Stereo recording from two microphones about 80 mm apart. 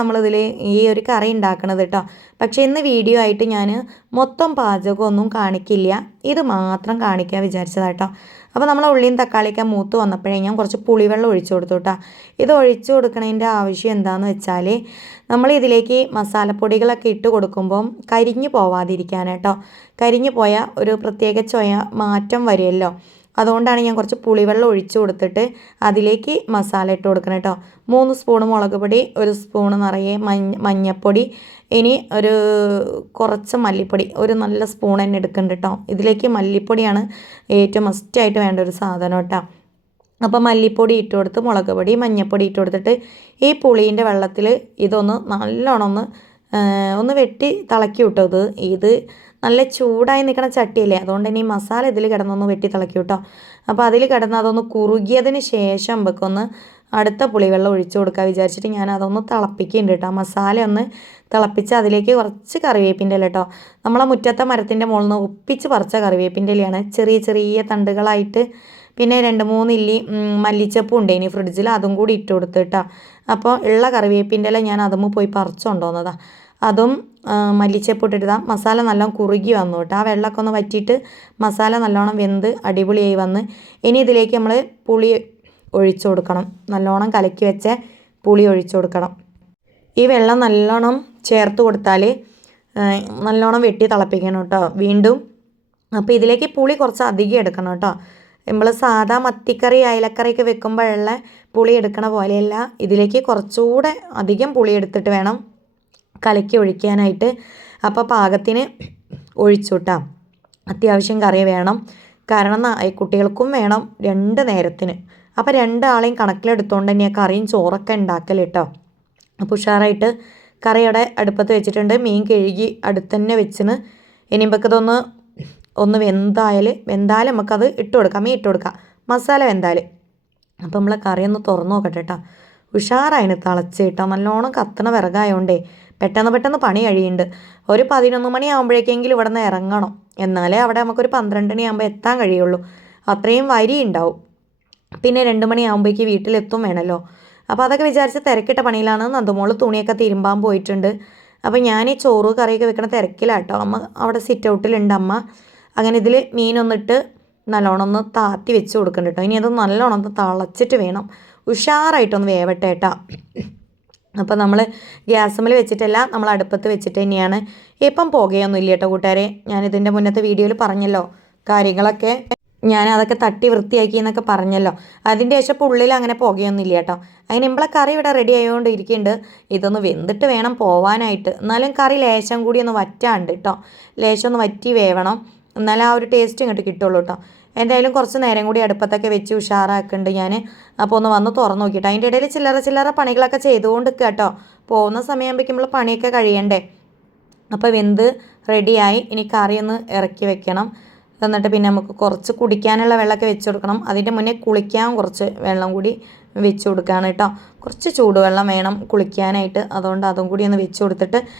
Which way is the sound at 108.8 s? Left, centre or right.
Right.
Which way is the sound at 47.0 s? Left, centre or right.
Right.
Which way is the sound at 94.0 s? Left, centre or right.
Right.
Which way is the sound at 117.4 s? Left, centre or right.
Right.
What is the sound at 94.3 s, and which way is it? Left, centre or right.
A woman's voice, right.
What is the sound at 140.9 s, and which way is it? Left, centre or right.
Speech, right.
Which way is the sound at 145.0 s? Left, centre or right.
Right.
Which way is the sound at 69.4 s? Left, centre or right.
Right.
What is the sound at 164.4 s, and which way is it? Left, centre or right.
A woman's voice, right.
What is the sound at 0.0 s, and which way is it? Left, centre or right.
A woman's voice, right.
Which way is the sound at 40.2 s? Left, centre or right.
Right.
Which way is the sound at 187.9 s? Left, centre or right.
Right.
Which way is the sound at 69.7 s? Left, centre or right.
Right.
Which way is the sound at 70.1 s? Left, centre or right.
Right.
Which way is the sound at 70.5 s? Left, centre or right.
Right.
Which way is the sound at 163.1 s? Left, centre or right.
Right.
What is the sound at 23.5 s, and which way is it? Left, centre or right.
Speech, right.